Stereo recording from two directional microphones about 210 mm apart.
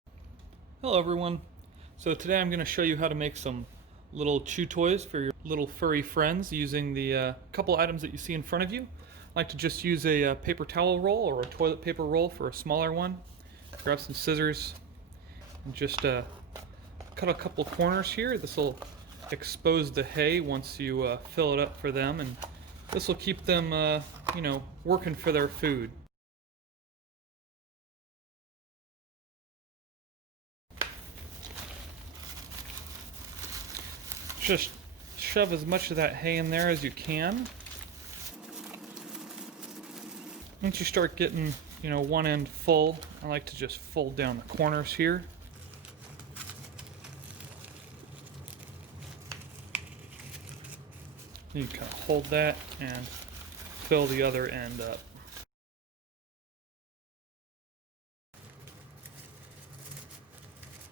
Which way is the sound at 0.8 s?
30° right (ahead or behind).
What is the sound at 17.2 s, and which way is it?
Speech, 50° right (ahead or behind).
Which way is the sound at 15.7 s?
50° right (ahead or behind).